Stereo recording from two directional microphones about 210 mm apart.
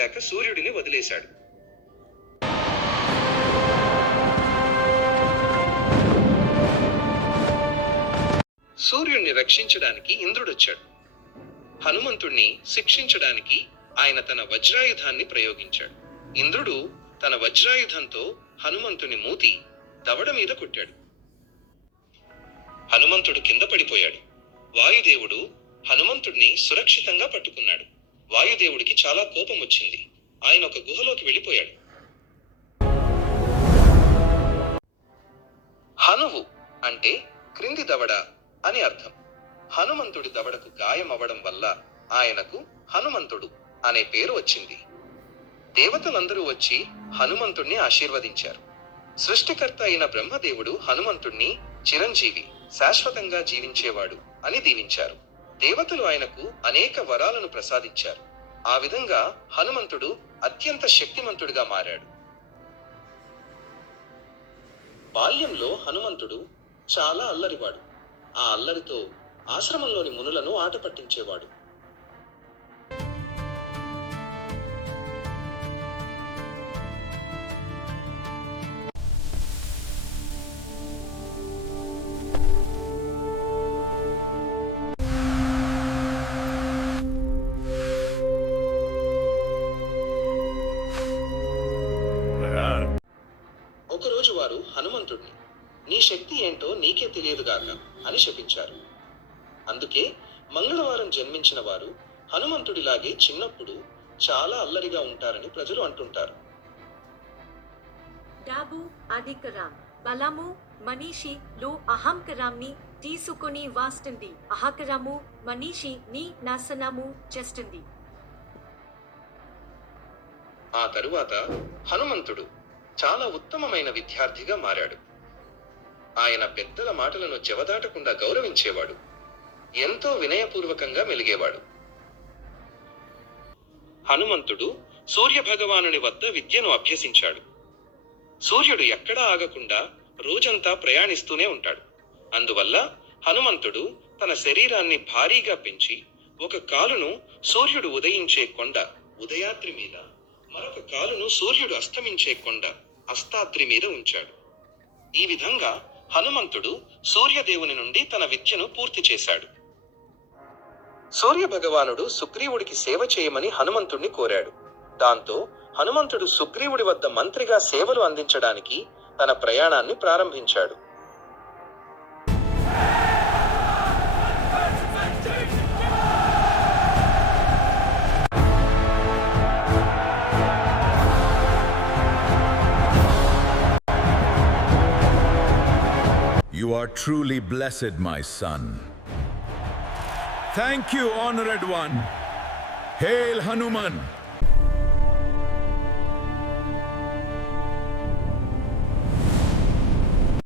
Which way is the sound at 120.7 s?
45° left (ahead or behind).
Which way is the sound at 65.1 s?
45° left (ahead or behind).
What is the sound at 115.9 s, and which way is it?
A woman's voice, 20° right (ahead or behind).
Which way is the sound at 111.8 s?
20° right (ahead or behind).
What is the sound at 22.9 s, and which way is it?
A man's voice, 50° left (ahead or behind).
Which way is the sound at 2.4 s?
Centre (ahead or behind).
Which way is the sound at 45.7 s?
45° left (ahead or behind).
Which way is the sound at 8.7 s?
50° left (ahead or behind).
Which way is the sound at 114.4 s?
20° right (ahead or behind).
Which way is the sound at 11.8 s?
50° left (ahead or behind).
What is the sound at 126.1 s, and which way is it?
A man's voice, 45° left (ahead or behind).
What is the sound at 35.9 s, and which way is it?
A man's voice, 45° left (ahead or behind).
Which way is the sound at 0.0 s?
45° left (ahead or behind).